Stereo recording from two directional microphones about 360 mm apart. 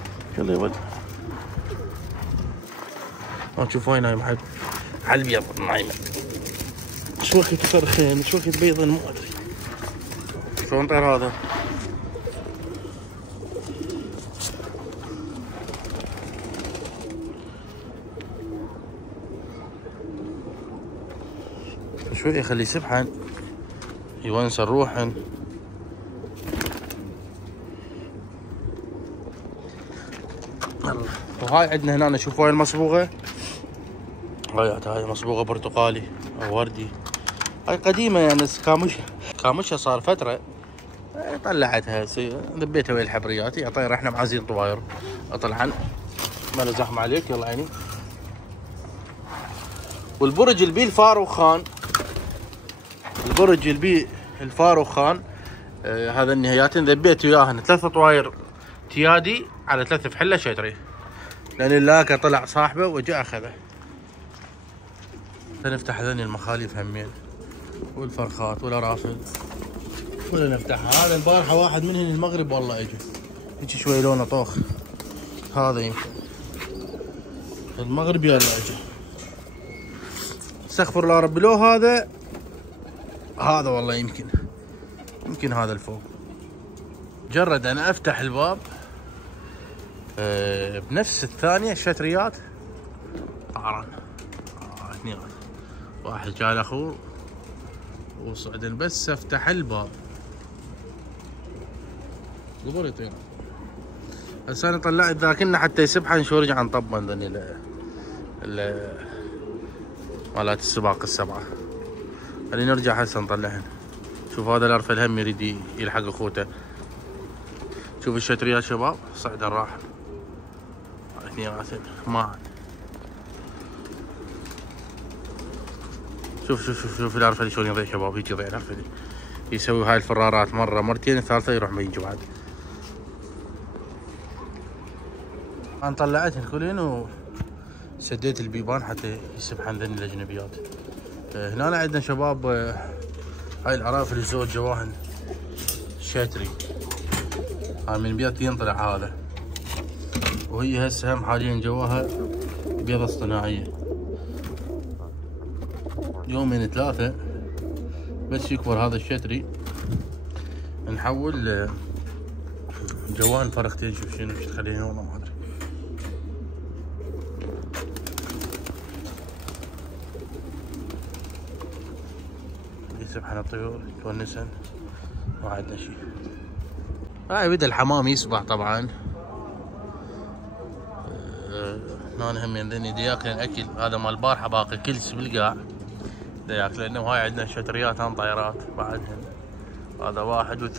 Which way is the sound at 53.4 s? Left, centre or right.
Centre.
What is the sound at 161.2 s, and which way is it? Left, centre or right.
Speech, centre.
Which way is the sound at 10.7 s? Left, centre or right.
Centre.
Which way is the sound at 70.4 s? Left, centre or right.
Left.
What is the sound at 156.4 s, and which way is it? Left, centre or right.
Speech, centre.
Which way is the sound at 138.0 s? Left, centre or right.
Centre.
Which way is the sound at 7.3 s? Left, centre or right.
Right.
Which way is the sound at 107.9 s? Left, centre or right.
Centre.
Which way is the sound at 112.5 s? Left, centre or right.
Centre.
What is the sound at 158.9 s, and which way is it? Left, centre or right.
Speech, right.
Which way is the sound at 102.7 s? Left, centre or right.
Centre.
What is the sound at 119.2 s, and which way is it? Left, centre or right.
Speech, centre.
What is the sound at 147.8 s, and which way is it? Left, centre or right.
Speech, centre.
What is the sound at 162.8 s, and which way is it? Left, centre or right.
Speech, centre.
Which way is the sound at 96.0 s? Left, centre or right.
Centre.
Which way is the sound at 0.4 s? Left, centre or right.
Centre.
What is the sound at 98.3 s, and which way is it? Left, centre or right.
A man's voice, centre.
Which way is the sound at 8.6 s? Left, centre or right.
Right.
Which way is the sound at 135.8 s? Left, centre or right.
Centre.